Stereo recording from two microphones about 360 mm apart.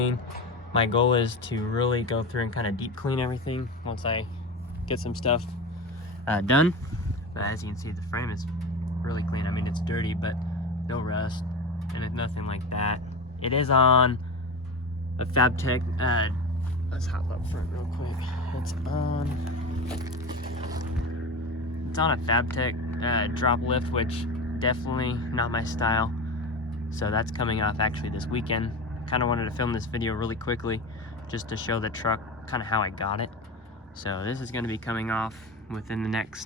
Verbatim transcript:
My goal is to really go through and kind of deep clean everything once I get some stuff uh, done. But as you can see, the frame is really clean. I mean, it's dirty, but no rust and it's nothing like that. It is on the Fabtech. Uh, let's hop up front real quick. It's on. It's on a Fabtech uh, drop lift, which definitely not my style. So that's coming off actually this weekend. Kind of wanted to film this video really quickly just to show the truck kind of how I got it. So this is going to be coming off within the next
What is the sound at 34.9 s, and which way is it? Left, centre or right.
Speech, centre.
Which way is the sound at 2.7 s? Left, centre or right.
Centre.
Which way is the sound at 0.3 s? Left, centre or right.
Centre.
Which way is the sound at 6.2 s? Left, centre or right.
Centre.